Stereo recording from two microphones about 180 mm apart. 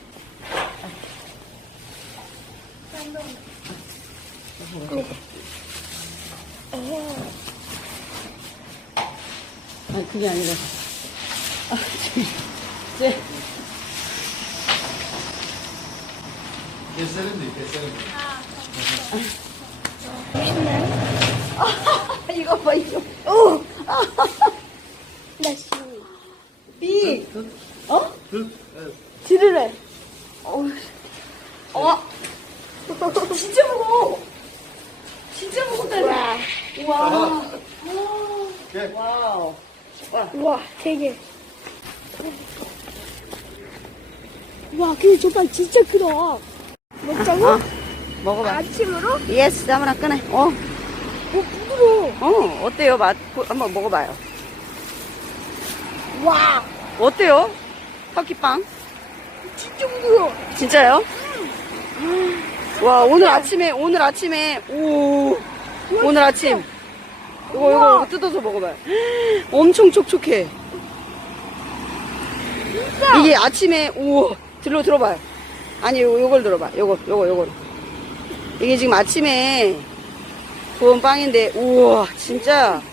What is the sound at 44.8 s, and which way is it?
Speech, 35° left (ahead or behind).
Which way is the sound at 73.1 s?
Centre (ahead or behind).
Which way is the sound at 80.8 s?
5° right (ahead or behind).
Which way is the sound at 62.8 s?
10° right (ahead or behind).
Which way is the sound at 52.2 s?
Centre (ahead or behind).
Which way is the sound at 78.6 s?
5° right (ahead or behind).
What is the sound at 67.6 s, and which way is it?
Speech, 5° right (ahead or behind).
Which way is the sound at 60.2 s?
10° right (ahead or behind).